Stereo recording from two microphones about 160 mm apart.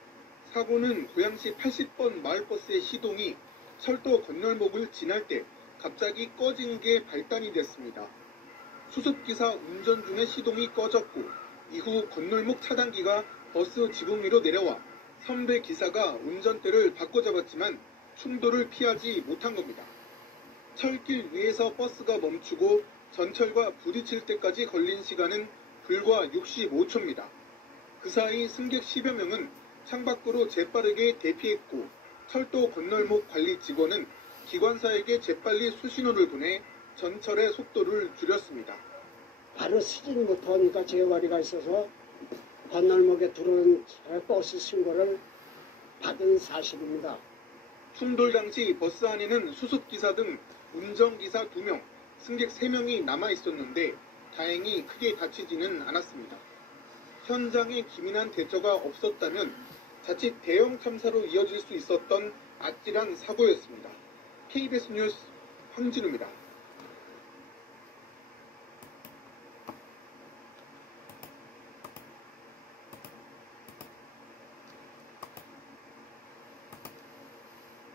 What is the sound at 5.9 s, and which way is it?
Speech, 65° left (ahead or behind).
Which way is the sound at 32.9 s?
40° left (ahead or behind).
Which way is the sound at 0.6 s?
55° left (ahead or behind).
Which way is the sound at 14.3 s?
60° left (ahead or behind).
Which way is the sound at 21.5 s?
65° left (ahead or behind).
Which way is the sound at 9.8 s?
60° left (ahead or behind).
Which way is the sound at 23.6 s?
60° left (ahead or behind).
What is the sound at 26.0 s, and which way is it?
Speech, 60° left (ahead or behind).